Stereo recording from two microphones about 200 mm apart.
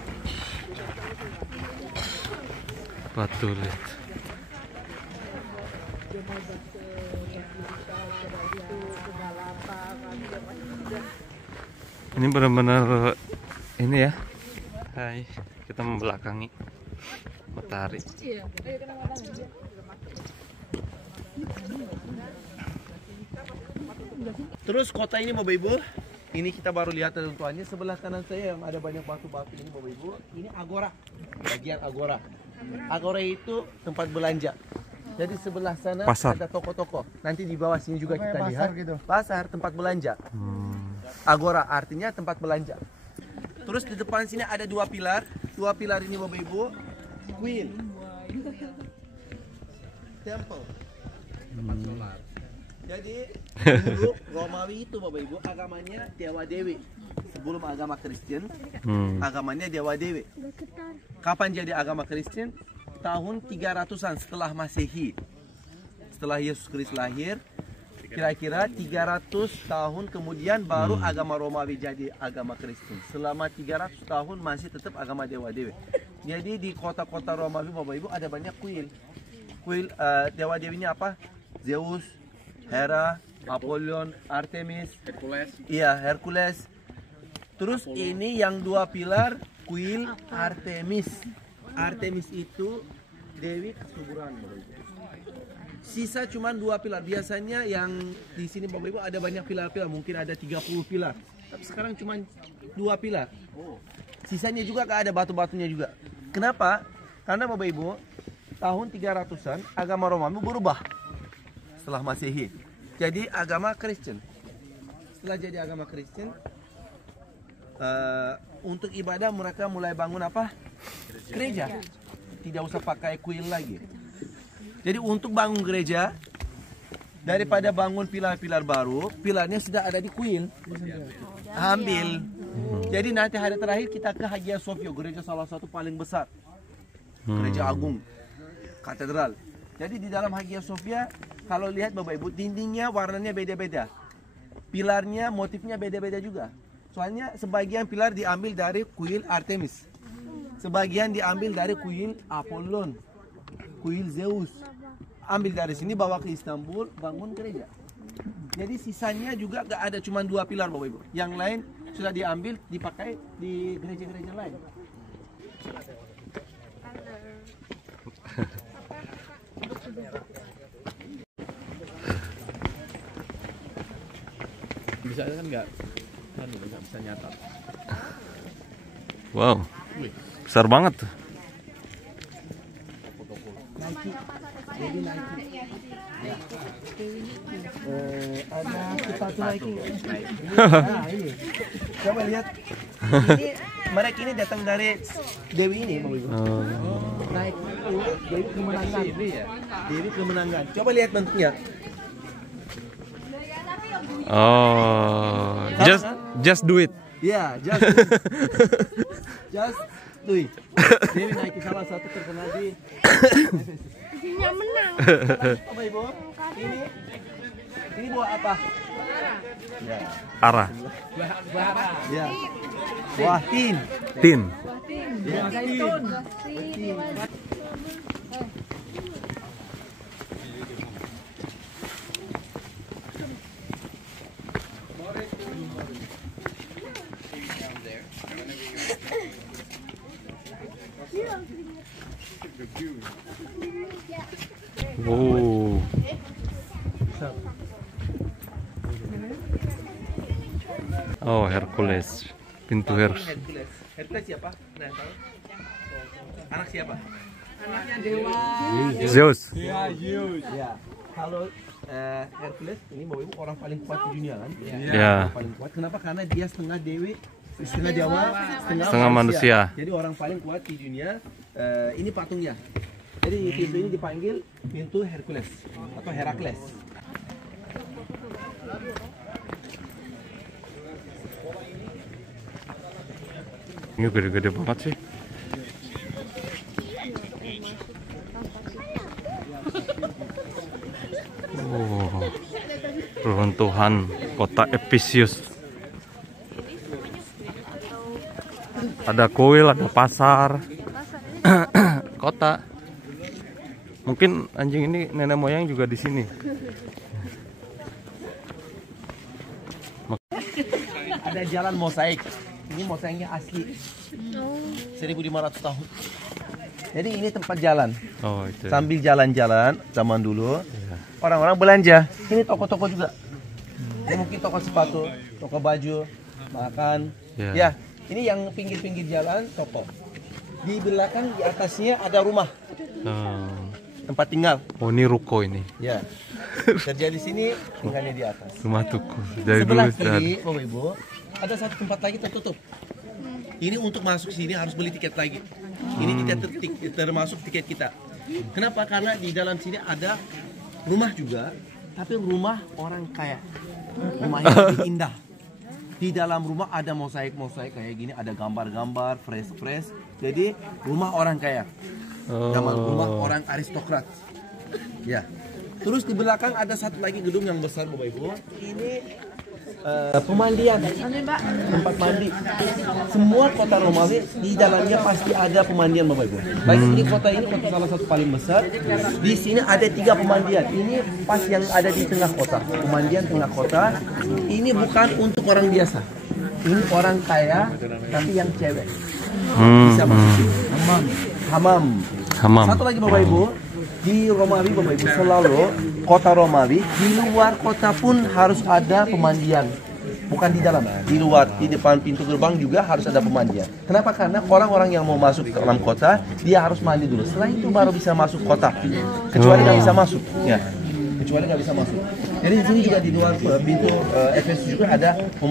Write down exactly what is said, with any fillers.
Patulet. Ini benar-benar ini ya. Hai, kita membelakangi matahari. Terus kota ini Bapak Ibu, ini kita baru lihat tentuannya. Sebelah kanan saya yang ada banyak batu-batu ini Bapak Ibu, ini agora, bagian agora. Agora itu tempat belanja. Jadi sebelah sana pasar. Ada toko-toko. Nanti di bawah sini juga kita lihat gitu. Pasar, tempat belanja. Hmm. Agora artinya tempat belanja. Terus di depan sini ada dua pilar. Dua pilar ini Bapak Ibu, Queen Temple, tempat solar. Jadi dulu Romawi itu Bapak Ibu agamanya Dewa Dewi. Sebelum agama Kristen, hmm. agamanya Dewa Dewi. Kapan jadi agama Kristen? Tahun tiga ratusan setelah Masehi. Setelah Yesus Kristus lahir, kira-kira tiga ratus tahun kemudian baru hmm. agama Romawi jadi agama Kristen. Selama tiga ratus tahun masih tetap agama Dewa Dewi. Jadi di kota-kota Romawi Bapak Ibu ada banyak kuil. Kuil uh, Dewa Dewinya apa? Zeus, Hera, Apollon, Artemis, Hercules. Iya, Hercules. Terus Apollo. Ini yang dua pilar kuil Artemis. Artemis itu dewi kesuburan Bapak Ibu. Sisa cuma dua pilar. Biasanya yang di sini Bapak Ibu ada banyak pilar-pilar, mungkin ada tiga puluh pilar. Tapi sekarang cuma dua pilar. Sisanya juga gak ada batu-batunya juga. Kenapa? Karena Bapak Ibu, tahun tiga ratusan agama Romawi berubah setelah Masehi. Jadi agama Kristen. Setelah jadi agama Kristen, uh, untuk ibadah mereka mulai bangun apa? Gereja. Tidak usah pakai kuil lagi. Jadi untuk bangun gereja, daripada bangun pilar-pilar baru, pilarnya sudah ada di kuil. Ambil. Jadi nanti hari terakhir kita ke Hagia Sophia, gereja salah satu paling besar. Gereja agung, katedral. Jadi di dalam Hagia Sophia, kalau lihat Bapak Ibu, dindingnya warnanya beda-beda. Pilarnya, motifnya beda-beda juga. Soalnya sebagian pilar diambil dari kuil Artemis. Sebagian diambil dari kuil Apollon, kuil Zeus. Ambil dari sini, bawa ke Istanbul, bangun gereja. Jadi sisanya juga gak ada, cuma dua pilar Bapak Ibu. Yang lain sudah diambil, dipakai di gereja-gereja lain. Bisa kan nggak? Nggak bisa nyata. Wow, besar banget tuh. Nike, jadi Nike. Ya. Eh, ada sepatu Nike. Nah, ini. Coba lihat. Ini merek ini datang dari Dewi ini, Bapak Ibu. Oh. Nike itu Dewi kemenangan. Dewi kemenangan. Coba lihat bentuknya. Oh, just just do it. Ya, yeah, just do it. Just do it. Dewi Nike salah satu terkenal di. Menang. Bapak Ibu, ini Ini buah apa? Ya. Arah. Buah, buah apa? Ya. Buah tin. Tin. Buah tin. Buah zaitun. Oh. Oh, Hercules. Pintu Hercules. Hercules siapa? Nah, tahu? Anak siapa? Anaknya dewa Zeus. Ya, Zeus. Ya. Kalau uh, Hercules ini mau ibu orang paling kuat di dunia kan? Ya. Ya. Paling kuat. Kenapa? Karena dia setengah dewi, setengah dewa, setengah, setengah manusia. manusia. Jadi orang paling kuat di dunia. Uh, ini patungnya. Jadi pintu ini dipanggil pintu Hercules atau Herakles. Ini gede-gede banget sih. Oh, runtuhan kota Ephesus. Ada kuil, ada pasar, kota. Mungkin anjing ini nenek moyang juga di sini. Ada jalan mosaik. Ini mosaiknya asli. seribu lima ratus tahun. Jadi ini tempat jalan. Oh, itu. Sambil jalan-jalan zaman dulu, orang-orang belanja. Ini toko-toko juga. Ini mungkin toko sepatu, toko baju, makan. Yeah. Ya, ini yang pinggir-pinggir jalan toko. Di belakang di atasnya ada rumah. Oh. Tempat tinggal. Oh, ini ruko ini. Ya. Kerja di sini, tinggalnya di atas. Rumah tuku. Dari sebelah dulu, kiri, Bapak Ibu, ada satu tempat lagi tertutup. Ini untuk masuk sini harus beli tiket lagi. Ini tidak ter termasuk tiket kita. Kenapa? Karena di dalam sini ada rumah juga, tapi rumah orang kaya. Rumah yang lebih indah. Di dalam rumah ada mosaik-mosaik kayak gini, ada gambar-gambar, fresh-fresh. Jadi rumah orang kaya. Nama rumah orang aristokrat. Ya. Terus di belakang ada satu lagi gedung yang besar, Bapak Ibu. Ini uh, pemandian. Tempat mandi. Semua kota Romawi di dalamnya pasti ada pemandian, Bapak Ibu. Baik di kota ini kota salah satu paling besar. Di sini ada tiga pemandian. Ini pas yang ada di tengah kota. Pemandian tengah kota. Ini bukan untuk orang biasa. Ini orang kaya, tapi yang cewek. Bisa masuk hamam. Hamam. Hamam. Satu lagi Bapak Ibu, di Romawi Bapak Ibu selalu kota Romawi di luar kota pun harus ada pemandian. Bukan di dalam, di luar, di depan pintu gerbang juga harus ada pemandian. Kenapa? Karena orang-orang yang mau masuk ke dalam kota dia harus mandi dulu. Setelah itu baru bisa masuk kota. Kecuali nggak bisa masuk. Ya. Kecuali nggak bisa masuk. Jadi di sini juga di luar pintu uh, Efesus juga ada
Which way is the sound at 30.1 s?
35° right (ahead or behind).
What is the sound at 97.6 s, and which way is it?
Speech, 25° right (ahead or behind).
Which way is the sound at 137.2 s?
5° left (ahead or behind).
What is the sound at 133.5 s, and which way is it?
Speech, 5° right (ahead or behind).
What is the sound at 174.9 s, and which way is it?
Speech, 40° right (ahead or behind).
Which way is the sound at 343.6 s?
75° left (ahead or behind).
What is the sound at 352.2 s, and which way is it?
Speech, 25° left (ahead or behind).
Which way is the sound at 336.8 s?
20° left (ahead or behind).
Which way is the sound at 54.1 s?
20° right (ahead or behind).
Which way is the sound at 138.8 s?
Centre (ahead or behind).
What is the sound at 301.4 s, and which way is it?
Cough, centre (ahead or behind).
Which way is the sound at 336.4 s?
5° left (ahead or behind).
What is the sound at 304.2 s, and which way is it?
Speech, centre (ahead or behind).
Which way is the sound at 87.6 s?
10° left (ahead or behind).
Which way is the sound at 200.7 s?
55° right (ahead or behind).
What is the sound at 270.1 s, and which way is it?
Speech, 60° left (ahead or behind).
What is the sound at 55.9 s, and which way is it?
Speech, 55° right (ahead or behind).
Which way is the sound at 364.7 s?
70° left (ahead or behind).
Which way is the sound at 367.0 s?
65° left (ahead or behind).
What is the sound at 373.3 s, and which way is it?
A man's voice, 35° right (ahead or behind).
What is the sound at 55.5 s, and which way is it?
Speech, 35° right (ahead or behind).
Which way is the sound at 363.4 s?
75° left (ahead or behind).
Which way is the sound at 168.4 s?
Centre (ahead or behind).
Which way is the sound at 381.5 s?
5° left (ahead or behind).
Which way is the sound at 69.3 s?
30° left (ahead or behind).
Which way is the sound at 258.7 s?
15° left (ahead or behind).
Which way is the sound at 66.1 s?
10° left (ahead or behind).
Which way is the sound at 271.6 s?
65° left (ahead or behind).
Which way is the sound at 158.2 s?
45° right (ahead or behind).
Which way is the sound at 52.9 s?
20° right (ahead or behind).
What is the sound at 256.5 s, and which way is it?
Speech, 50° left (ahead or behind).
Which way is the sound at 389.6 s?
10° left (ahead or behind).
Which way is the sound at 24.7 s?
75° left (ahead or behind).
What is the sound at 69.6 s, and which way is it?
Speech, centre (ahead or behind).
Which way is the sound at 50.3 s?
20° right (ahead or behind).